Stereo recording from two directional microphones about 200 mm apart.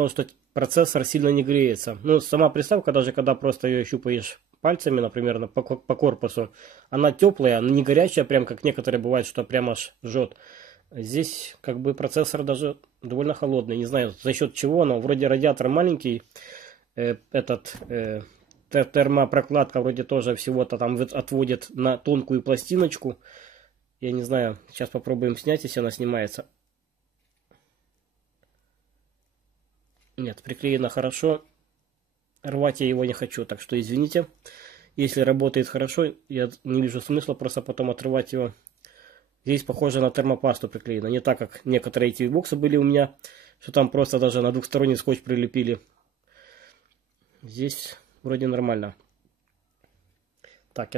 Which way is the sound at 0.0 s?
45° right (ahead or behind).